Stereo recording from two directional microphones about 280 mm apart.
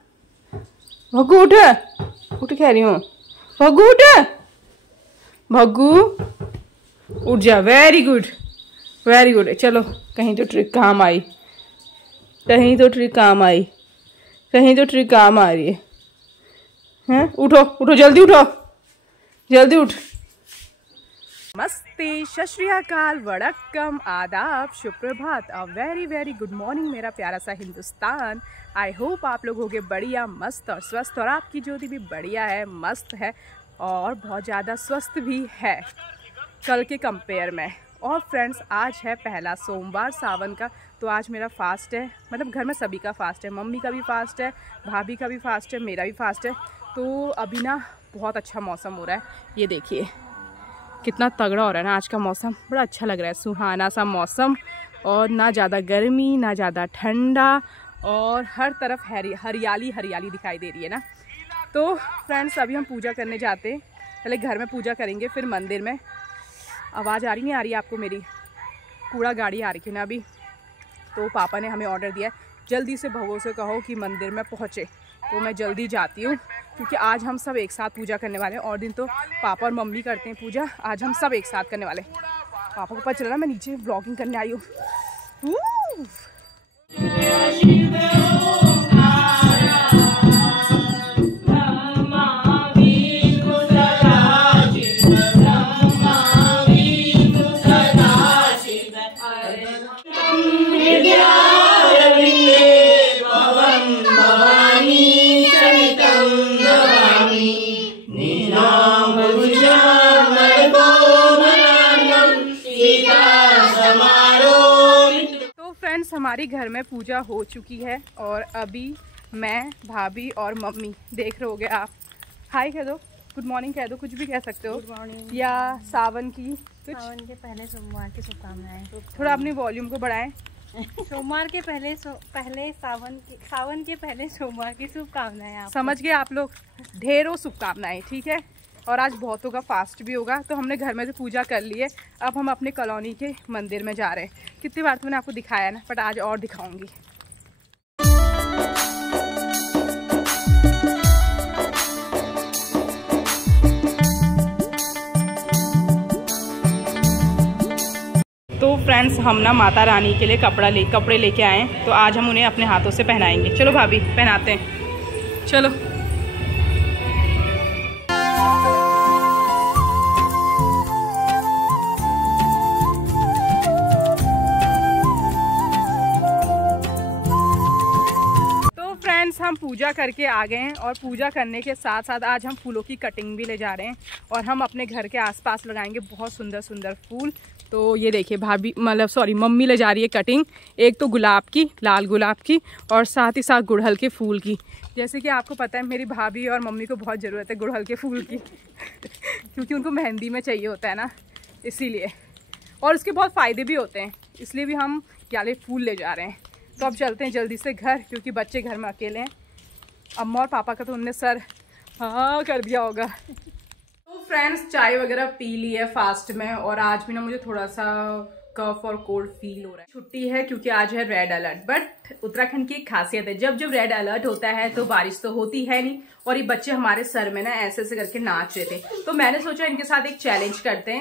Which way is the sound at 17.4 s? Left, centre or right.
Centre.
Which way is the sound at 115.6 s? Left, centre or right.
Centre.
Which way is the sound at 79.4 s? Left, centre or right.
Centre.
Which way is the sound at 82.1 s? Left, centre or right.
Right.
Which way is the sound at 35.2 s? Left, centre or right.
Left.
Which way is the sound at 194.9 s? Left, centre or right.
Centre.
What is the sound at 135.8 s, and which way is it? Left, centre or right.
Speech, centre.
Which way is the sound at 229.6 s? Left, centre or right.
Centre.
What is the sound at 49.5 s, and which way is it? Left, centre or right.
Speech, right.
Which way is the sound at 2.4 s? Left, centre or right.
Right.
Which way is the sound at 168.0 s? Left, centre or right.
Centre.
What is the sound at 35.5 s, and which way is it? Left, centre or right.
A woman's voice, centre.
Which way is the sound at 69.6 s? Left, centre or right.
Centre.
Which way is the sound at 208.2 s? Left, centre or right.
Centre.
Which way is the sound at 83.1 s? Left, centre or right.
Centre.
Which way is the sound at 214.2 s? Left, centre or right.
Centre.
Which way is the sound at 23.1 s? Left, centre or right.
Centre.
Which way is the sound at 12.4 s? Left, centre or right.
Left.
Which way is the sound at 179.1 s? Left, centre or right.
Centre.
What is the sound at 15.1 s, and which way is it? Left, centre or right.
A woman's voice, centre.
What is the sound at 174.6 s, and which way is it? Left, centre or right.
Music, centre.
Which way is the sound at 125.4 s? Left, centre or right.
Centre.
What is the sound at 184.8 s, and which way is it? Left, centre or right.
Speech, centre.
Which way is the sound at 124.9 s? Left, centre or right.
Centre.